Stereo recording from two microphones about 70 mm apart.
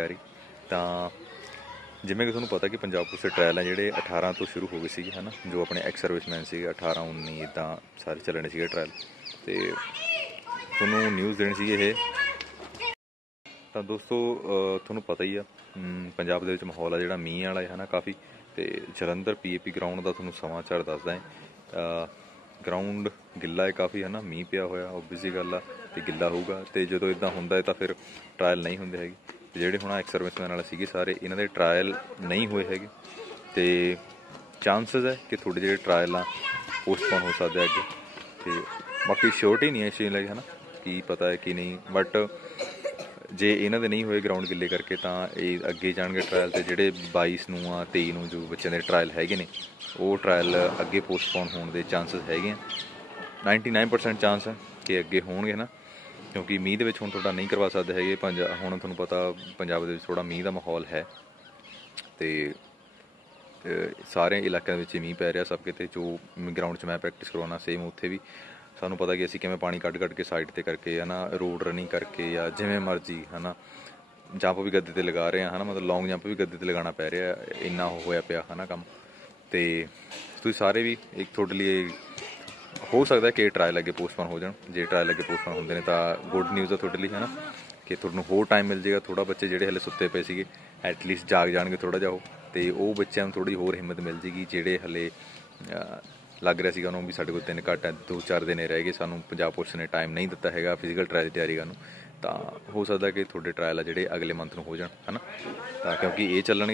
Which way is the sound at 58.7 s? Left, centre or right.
Right.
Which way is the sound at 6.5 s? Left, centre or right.
Right.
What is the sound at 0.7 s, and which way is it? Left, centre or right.
Speech, right.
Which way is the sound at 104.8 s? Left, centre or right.
Centre.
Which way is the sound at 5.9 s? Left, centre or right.
Right.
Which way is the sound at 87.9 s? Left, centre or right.
Right.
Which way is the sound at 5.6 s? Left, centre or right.
Right.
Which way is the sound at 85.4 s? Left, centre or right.
Right.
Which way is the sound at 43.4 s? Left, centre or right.
Right.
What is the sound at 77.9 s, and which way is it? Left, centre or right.
Speech, centre.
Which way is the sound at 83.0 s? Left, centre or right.
Right.